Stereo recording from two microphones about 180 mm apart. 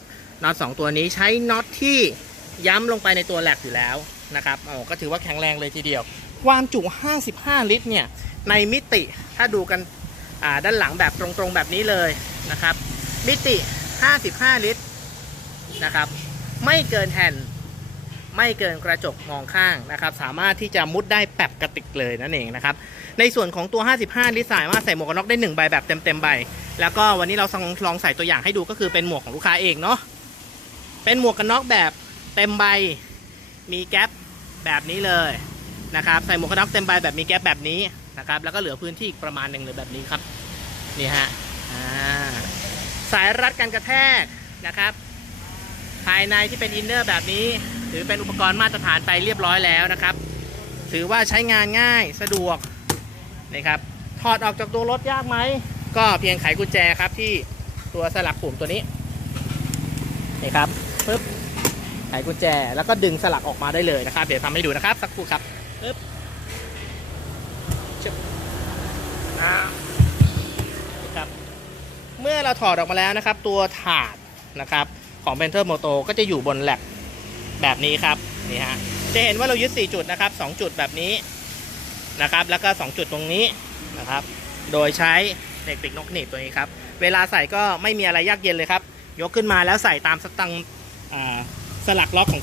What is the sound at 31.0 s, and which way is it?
Speech, 30° right (ahead or behind).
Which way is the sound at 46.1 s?
10° right (ahead or behind).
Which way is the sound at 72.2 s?
5° left (ahead or behind).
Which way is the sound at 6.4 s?
40° right (ahead or behind).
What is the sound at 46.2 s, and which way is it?
Speech, 10° right (ahead or behind).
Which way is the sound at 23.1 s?
5° right (ahead or behind).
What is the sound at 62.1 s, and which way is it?
Speech, 15° left (ahead or behind).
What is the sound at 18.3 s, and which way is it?
Speech, 10° right (ahead or behind).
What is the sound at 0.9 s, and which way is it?
Speech, 20° right (ahead or behind).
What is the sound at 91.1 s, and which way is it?
Speech, 40° right (ahead or behind).